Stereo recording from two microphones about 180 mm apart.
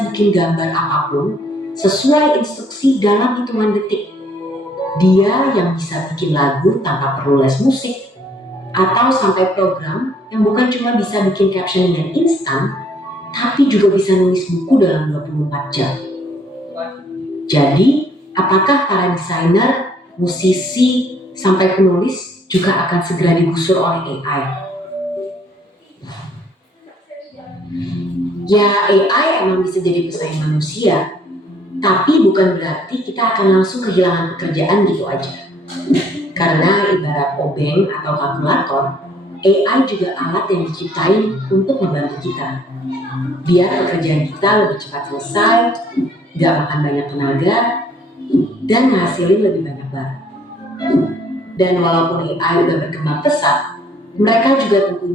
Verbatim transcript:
bikin gambar apapun sesuai instruksi dalam hitungan detik. Dia yang bisa bikin lagu tanpa perlu les musik, atau sampai program yang bukan cuma bisa bikin caption dengan instan, tapi juga bisa nulis buku dalam dua puluh empat jam. Jadi, apakah para desainer, musisi, sampai penulis juga akan segera digusur oleh A I? Ya, A I emang bisa jadi pesaing manusia, tapi bukan berarti kita akan langsung kehilangan pekerjaan gitu aja. Karena ibarat obeng atau kalkulator, A I juga alat yang diciptain untuk membantu kita. Biar pekerjaan kita lebih cepat selesai, gak makan banyak tenaga, dan menghasilin lebih banyak barang. Dan walaupun A I udah berkembang pesat, mereka juga tentunya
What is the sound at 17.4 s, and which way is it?
Music, 20° left (ahead or behind).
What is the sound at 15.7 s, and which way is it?
Speech, 25° left (ahead or behind).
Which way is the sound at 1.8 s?
20° left (ahead or behind).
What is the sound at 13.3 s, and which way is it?
Speech, 20° left (ahead or behind).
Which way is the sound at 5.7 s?
20° left (ahead or behind).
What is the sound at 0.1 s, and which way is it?
Speech, 20° left (ahead or behind).